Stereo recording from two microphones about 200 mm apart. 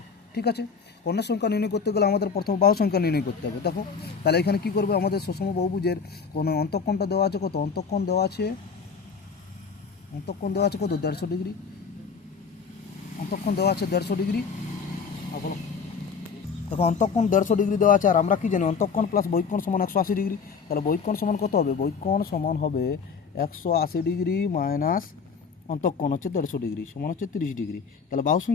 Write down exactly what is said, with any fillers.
ঠিক আছে, কর্ণের সংখ্যা নির্ণয় করতে গেলে আমাদের প্রথম বাহু সংখ্যা নির্ণয় করতে হবে। দেখো তাহলে এখানে কী করবে, আমাদের সুষম বহুভুজের কোনো অন্তঃকোণটা দেওয়া আছে কত, অন্তঃকোণ দেওয়া আছে অন্তঃকোণ দেওয়া আছে কত দেড়শো ডিগ্রি, অন্তঃকোণ দেওয়া আছে দেড়শো ডিগ্রি। বলো দেখো অন্তঃকোণ দেড়শো ডিগ্রি দেওয়া আছে, আর আমরা কি জানি অন্তঃকোণ প্লাস বহিঃকোণ সমান একশো আশি ডিগ্রি। তাহলে বহিঃকোণ সমান কত হবে, বহিঃকোণ সমান হবে একশো আশি ডিগ্রি মাইনাস অন্তঃকোণ হচ্ছে দেড়শো ডিগ্রি সমান হচ্ছে তিরিশ ডিগ্রি। তাহলে বাহু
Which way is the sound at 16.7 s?
35° left (ahead or behind).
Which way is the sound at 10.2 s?
55° left (ahead or behind).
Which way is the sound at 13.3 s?
50° left (ahead or behind).